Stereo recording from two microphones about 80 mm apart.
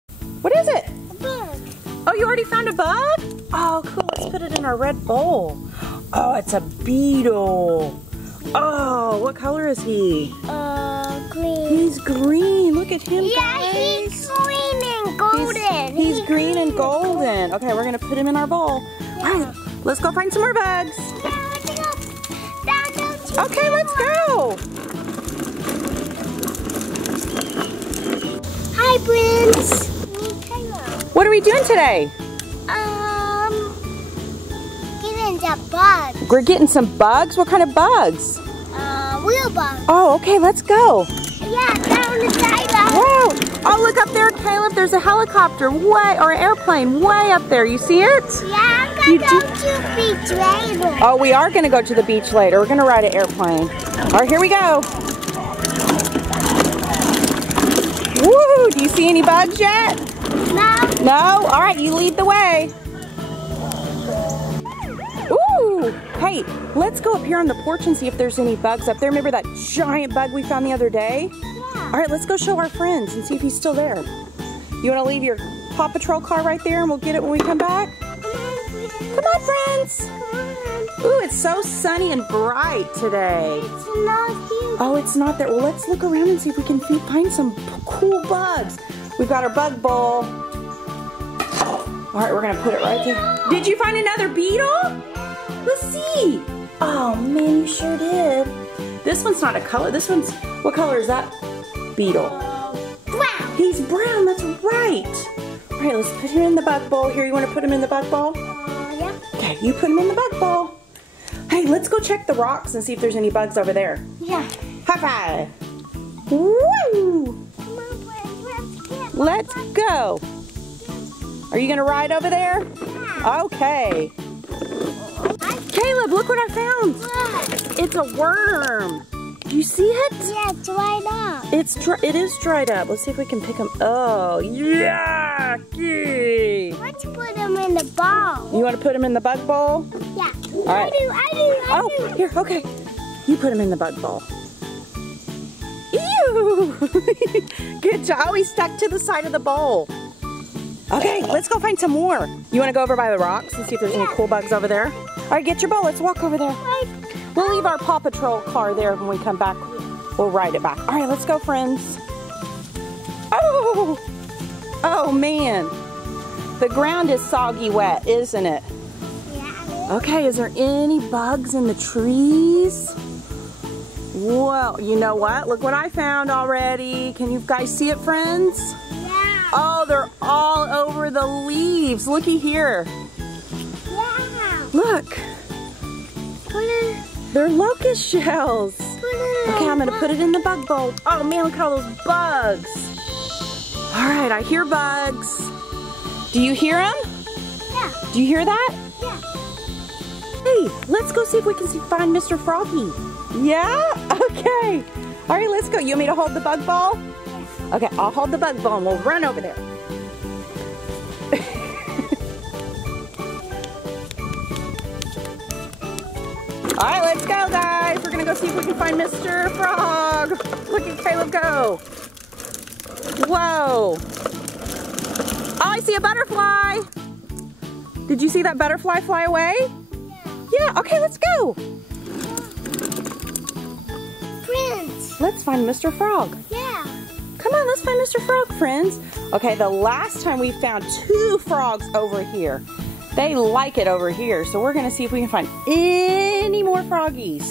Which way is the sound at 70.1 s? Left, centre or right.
Right.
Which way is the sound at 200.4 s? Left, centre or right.
Centre.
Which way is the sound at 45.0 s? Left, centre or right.
Centre.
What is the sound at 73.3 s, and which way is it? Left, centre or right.
Speech, right.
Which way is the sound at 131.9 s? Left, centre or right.
Centre.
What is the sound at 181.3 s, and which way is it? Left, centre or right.
Speech, right.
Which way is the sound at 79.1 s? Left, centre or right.
Right.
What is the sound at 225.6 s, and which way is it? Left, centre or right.
Speech, centre.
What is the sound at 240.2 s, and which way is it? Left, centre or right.
Speech, right.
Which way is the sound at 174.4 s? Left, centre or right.
Right.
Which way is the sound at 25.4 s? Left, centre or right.
Centre.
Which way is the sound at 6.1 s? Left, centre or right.
Centre.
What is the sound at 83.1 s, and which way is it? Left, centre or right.
Speech, right.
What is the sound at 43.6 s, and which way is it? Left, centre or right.
Speech, right.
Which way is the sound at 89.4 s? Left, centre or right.
Centre.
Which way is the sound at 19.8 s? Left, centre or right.
Right.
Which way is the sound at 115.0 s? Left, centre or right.
Right.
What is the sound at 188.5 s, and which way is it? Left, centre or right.
Speech, centre.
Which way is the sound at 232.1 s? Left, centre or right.
Centre.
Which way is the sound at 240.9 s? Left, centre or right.
Right.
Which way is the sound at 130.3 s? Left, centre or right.
Centre.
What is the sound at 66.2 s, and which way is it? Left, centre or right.
Speech, right.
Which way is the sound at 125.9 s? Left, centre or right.
Centre.